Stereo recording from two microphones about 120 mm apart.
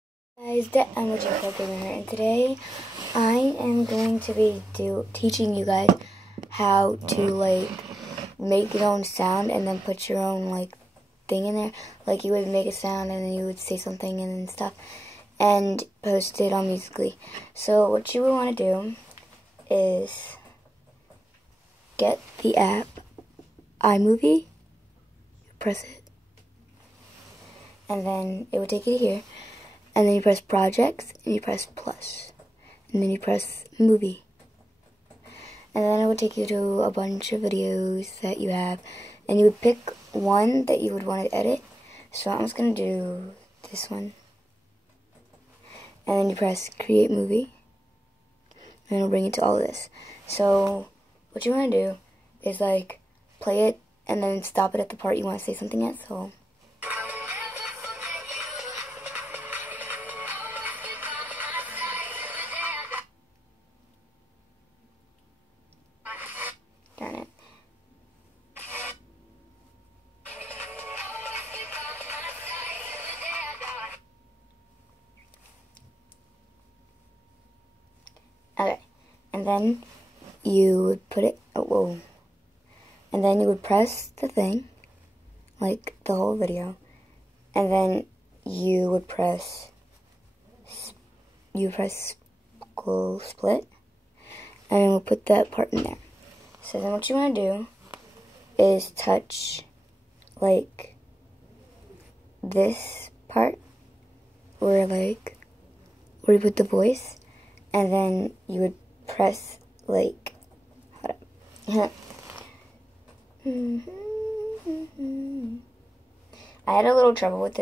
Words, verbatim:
Guys, the Emoji Pro Gamer, and today I am going to be do teaching you guys how to like make your own sound and then put your own like thing in there. Like you would make a sound and then you would say something and stuff and post it on Musical.ly. So what you would want to do is get the app iMovie, press it, and then it will take you to here. And then you press projects, and you press plus, and then you press movie. And then it would take you to a bunch of videos that you have, and you would pick one that you would want to edit. So I'm just going to do this one. And then you press create movie, and it'll bring it to all of this. So what you want to do is like play it, and then stop it at the part you want to say something at. So darn it. Okay, and then you would put it, oh, whoa, and then you would press the thing, like the whole video, and then you would press, you would press split, and we'll put that part in there. So then what you want to do is touch, like, this part, where, like, where you put the voice, and then you would press, like, hold up. I had a little trouble with this.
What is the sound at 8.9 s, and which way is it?
Speech, 25° left (ahead or behind).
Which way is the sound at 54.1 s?
20° left (ahead or behind).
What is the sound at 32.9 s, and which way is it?
Speech, 20° left (ahead or behind).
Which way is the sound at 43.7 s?
25° right (ahead or behind).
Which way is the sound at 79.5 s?
25° right (ahead or behind).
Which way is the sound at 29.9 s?
20° left (ahead or behind).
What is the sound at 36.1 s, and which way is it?
Speech, 30° right (ahead or behind).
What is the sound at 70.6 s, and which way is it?
Music, 20° right (ahead or behind).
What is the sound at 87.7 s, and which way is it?
Speech, 15° left (ahead or behind).